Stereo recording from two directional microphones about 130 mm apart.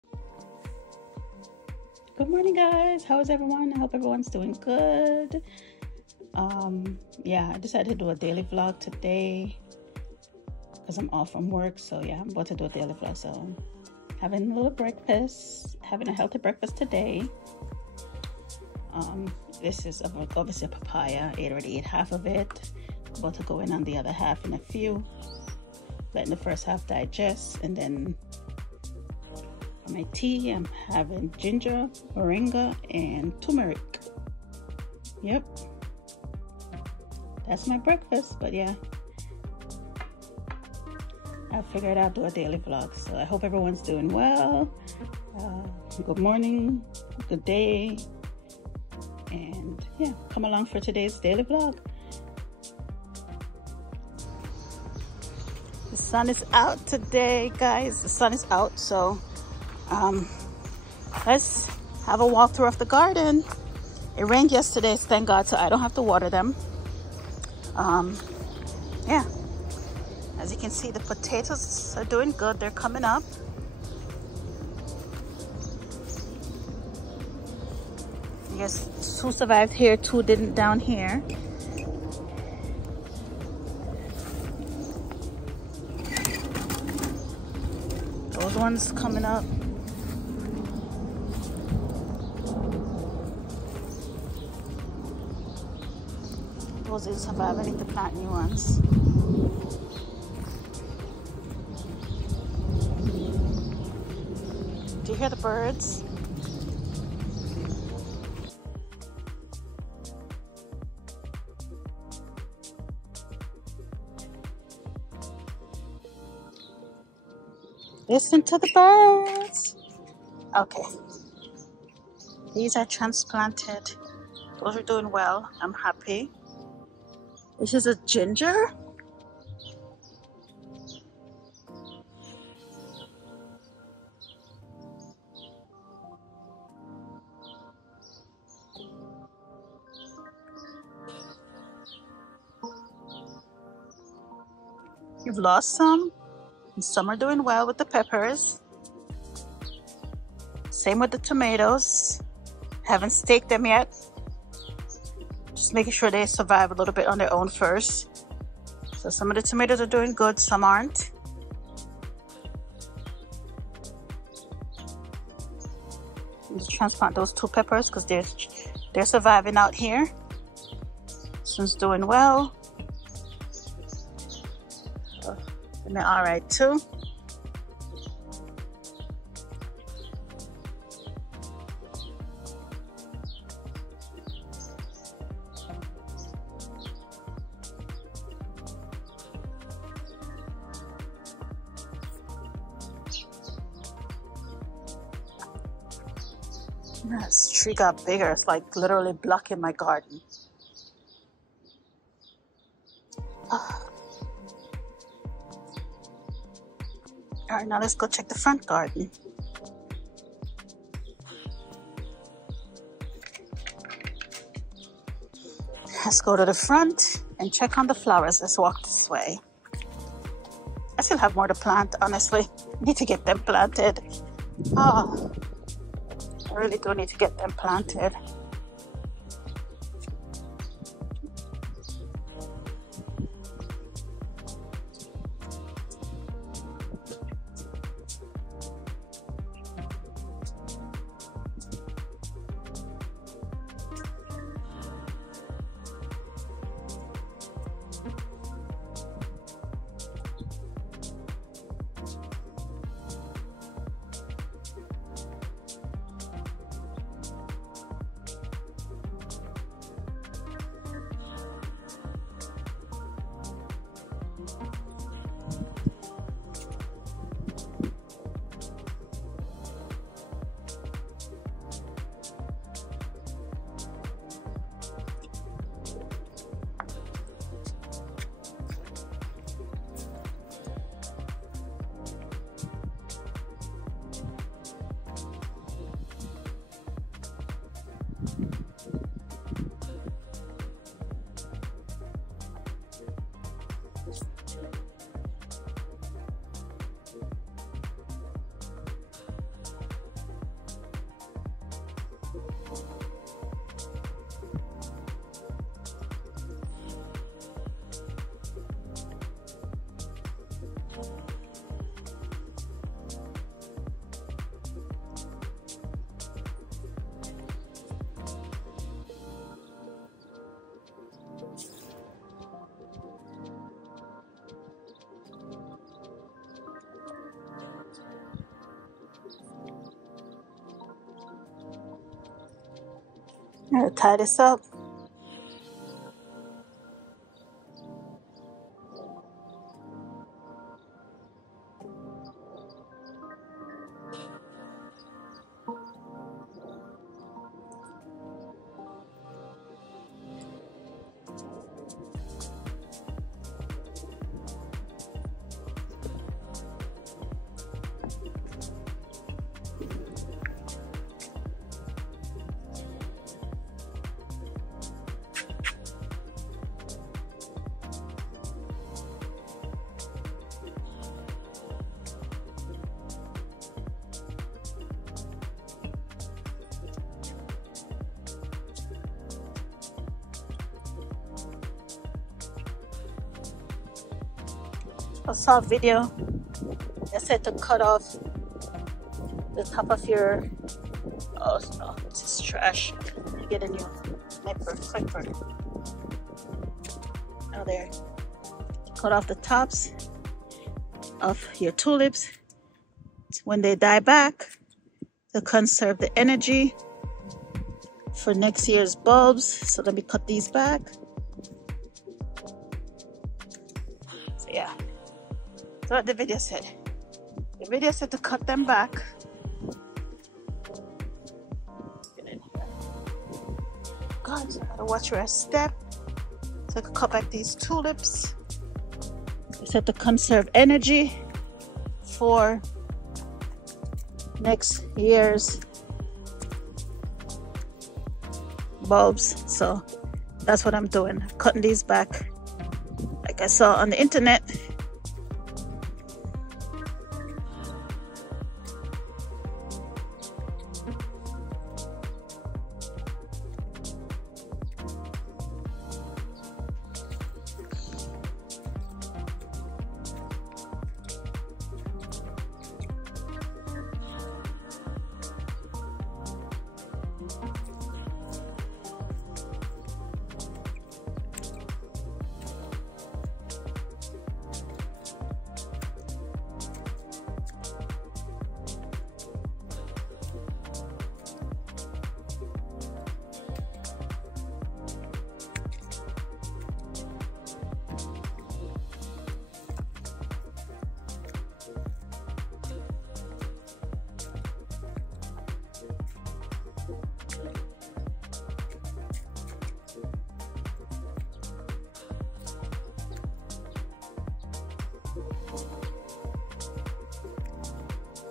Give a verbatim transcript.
Good morning, guys. How is everyone? I hope everyone's doing good. Um, yeah, I decided to do a daily vlog today because I'm off from work. So yeah, I'm about to do a daily vlog. So having a little breakfast, having a healthy breakfast today. Um, this is obviously a papaya. I already ate half of it. About to go in on the other half in a few. Letting the first half digest, and then for my tea, I'm having ginger, moringa, and turmeric. Yep, that's my breakfast. But yeah, I figured I'll do a daily vlog. So I hope everyone's doing well. Uh, good morning, good day, and yeah, come along for today's daily vlog. The sun is out today, guys. The sun is out, so um, let's have a walkthrough of the garden. It rained yesterday, thank God, so I don't have to water them. Um, yeah, as you can see, the potatoes are doing good. They're coming up. I guess two survived here, two didn't down here. Those ones coming up. Those didn't survive. I need to plant new ones. Do you hear the birds? Listen to the birds. Okay. These are transplanted. Those are doing well. I'm happy. This is a ginger. You've lost some. And some are doing well with the peppers. Same with the tomatoes. Haven't staked them yet. Just making sure they survive a little bit on their own first. So some of the tomatoes are doing good, some aren't. Just transplant those two peppers because they're they're surviving out here. This one's doing well. And they're all right too. This tree got bigger. It's like literally blocking my garden. Oh. All right, now let's go check the front garden. Let's go to the front and check on the flowers. Let's walk this way. I still have more to plant, honestly. I need to get them planted. Oh, I really do need to get them planted. I'm going to tie this up. I saw a video that said to cut off the top of your, oh no, this is trash. You get a new clipper, clipper. Oh, there. Cut off the tops of your tulips when they die back to conserve the energy for next year's bulbs. So let me cut these back. So yeah. That's what the video said. The video said to cut them back. God, so I gotta watch where I step. So I could cut back these tulips. It said to conserve energy for next year's bulbs. So that's what I'm doing. Cutting these back like I saw on the internet.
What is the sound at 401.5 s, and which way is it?
Speech, 5° right (ahead or behind).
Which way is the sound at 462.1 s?
Centre (ahead or behind).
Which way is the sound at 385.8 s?
Centre (ahead or behind).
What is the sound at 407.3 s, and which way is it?
Music, centre (ahead or behind).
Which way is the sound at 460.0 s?
Centre (ahead or behind).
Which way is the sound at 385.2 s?
15° left (ahead or behind).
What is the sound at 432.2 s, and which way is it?
Speech, 10° left (ahead or behind).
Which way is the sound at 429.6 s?
45° right (ahead or behind).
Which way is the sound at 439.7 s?
Centre (ahead or behind).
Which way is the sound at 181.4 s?
Centre (ahead or behind).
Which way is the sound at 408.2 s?
35° right (ahead or behind).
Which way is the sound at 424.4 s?
Centre (ahead or behind).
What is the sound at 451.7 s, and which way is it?
Music, centre (ahead or behind).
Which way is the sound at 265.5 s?
Centre (ahead or behind).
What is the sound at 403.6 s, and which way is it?
A woman's voice, 10° right (ahead or behind).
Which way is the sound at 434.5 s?
30° right (ahead or behind).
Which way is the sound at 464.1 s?
25° left (ahead or behind).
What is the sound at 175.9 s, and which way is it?
Speech, 10° left (ahead or behind).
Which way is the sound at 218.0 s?
5° left (ahead or behind).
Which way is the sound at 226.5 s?
15° left (ahead or behind).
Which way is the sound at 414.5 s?
20° right (ahead or behind).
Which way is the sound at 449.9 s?
Centre (ahead or behind).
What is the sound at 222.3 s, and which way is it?
Speech, 5° left (ahead or behind).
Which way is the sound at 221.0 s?
15° left (ahead or behind).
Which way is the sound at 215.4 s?
20° left (ahead or behind).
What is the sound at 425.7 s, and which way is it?
Music, centre (ahead or behind).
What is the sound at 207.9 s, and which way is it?
Speech, 25° left (ahead or behind).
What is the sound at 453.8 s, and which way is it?
Music, centre (ahead or behind).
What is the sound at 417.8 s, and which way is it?
A woman's voice, 20° right (ahead or behind).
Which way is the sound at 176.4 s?
25° left (ahead or behind).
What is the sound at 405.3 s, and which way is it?
A woman's voice, 15° right (ahead or behind).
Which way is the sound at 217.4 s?
15° left (ahead or behind).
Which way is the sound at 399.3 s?
20° left (ahead or behind).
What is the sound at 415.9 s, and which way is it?
Speech, 15° right (ahead or behind).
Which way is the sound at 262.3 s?
Centre (ahead or behind).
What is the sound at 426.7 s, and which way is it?
Speech, 5° right (ahead or behind).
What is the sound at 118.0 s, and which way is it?
Speech, 30° left (ahead or behind).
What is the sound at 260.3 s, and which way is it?
Music, centre (ahead or behind).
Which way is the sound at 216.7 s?
10° right (ahead or behind).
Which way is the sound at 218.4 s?
20° left (ahead or behind).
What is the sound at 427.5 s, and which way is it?
Music, 30° right (ahead or behind).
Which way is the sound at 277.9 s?
Centre (ahead or behind).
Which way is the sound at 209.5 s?
5° right (ahead or behind).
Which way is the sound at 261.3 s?
25° left (ahead or behind).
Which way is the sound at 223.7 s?
30° left (ahead or behind).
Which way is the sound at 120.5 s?
25° left (ahead or behind).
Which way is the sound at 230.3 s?
Centre (ahead or behind).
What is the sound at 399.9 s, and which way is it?
Music, centre (ahead or behind).